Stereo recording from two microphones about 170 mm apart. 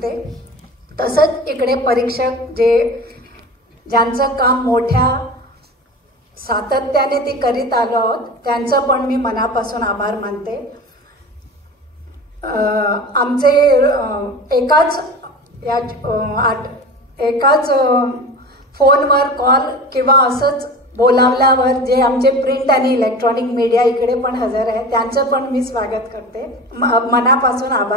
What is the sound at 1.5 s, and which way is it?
A woman's voice, 65° right (ahead or behind).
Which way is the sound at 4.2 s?
65° right (ahead or behind).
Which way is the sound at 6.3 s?
60° right (ahead or behind).